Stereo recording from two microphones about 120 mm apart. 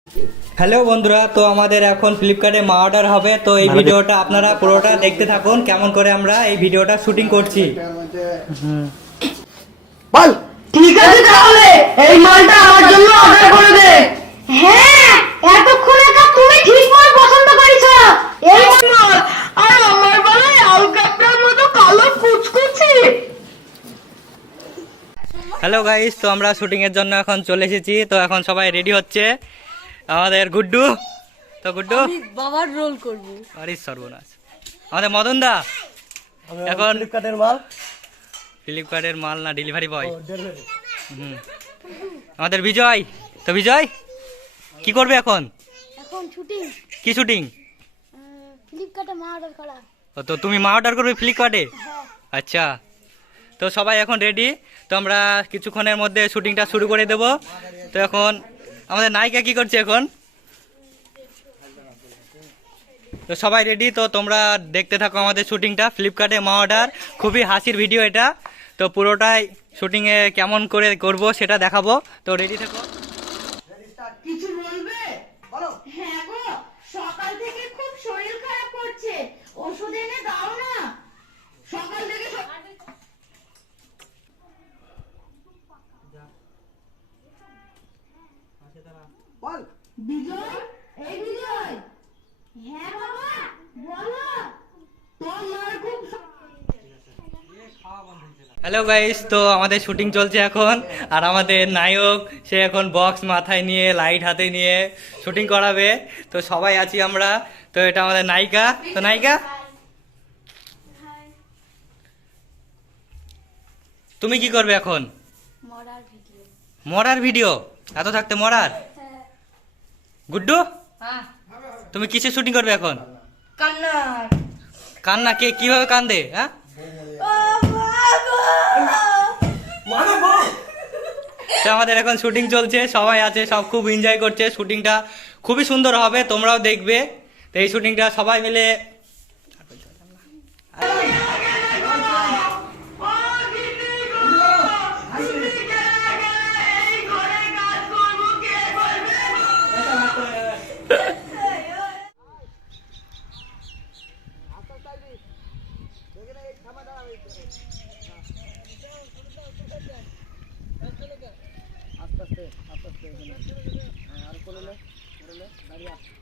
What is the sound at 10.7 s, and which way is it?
Chuckle, 30° right (ahead or behind).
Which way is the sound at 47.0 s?
15° left (ahead or behind).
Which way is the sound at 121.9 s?
5° left (ahead or behind).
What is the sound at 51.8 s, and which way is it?
Babbling, 30° left (ahead or behind).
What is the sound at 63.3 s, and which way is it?
A man's voice, 35° left (ahead or behind).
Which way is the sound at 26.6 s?
15° left (ahead or behind).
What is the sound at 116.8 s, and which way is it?
Speech, 5° left (ahead or behind).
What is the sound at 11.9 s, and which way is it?
A woman's voice, 30° right (ahead or behind).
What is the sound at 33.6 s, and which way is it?
Speech, 15° left (ahead or behind).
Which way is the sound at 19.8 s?
45° left (ahead or behind).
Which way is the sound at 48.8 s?
35° left (ahead or behind).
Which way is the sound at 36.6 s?
10° left (ahead or behind).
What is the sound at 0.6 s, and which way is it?
A man's voice, 85° right.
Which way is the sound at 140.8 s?
15° left (ahead or behind).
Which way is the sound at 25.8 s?
25° left (ahead or behind).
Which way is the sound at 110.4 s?
5° left (ahead or behind).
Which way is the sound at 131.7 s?
15° left (ahead or behind).